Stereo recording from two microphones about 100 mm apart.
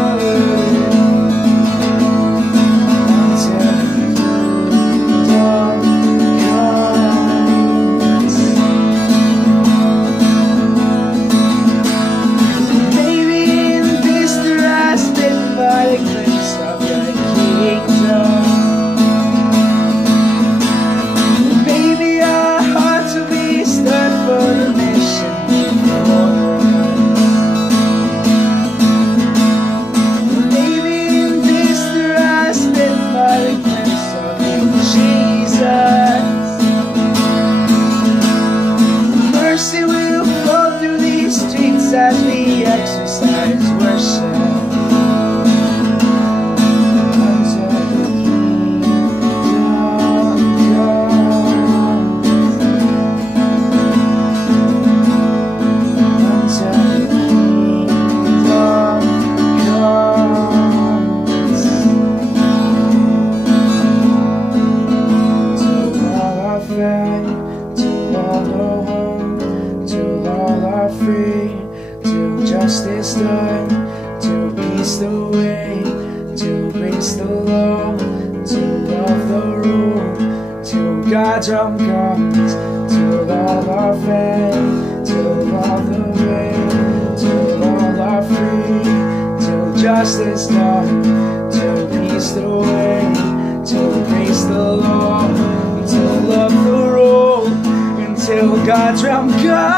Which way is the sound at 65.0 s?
5° right (ahead or behind).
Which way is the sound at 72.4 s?
5° right (ahead or behind).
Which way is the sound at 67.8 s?
10° right (ahead or behind).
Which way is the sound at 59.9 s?
15° right (ahead or behind).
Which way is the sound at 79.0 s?
10° right (ahead or behind).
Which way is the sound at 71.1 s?
10° right (ahead or behind).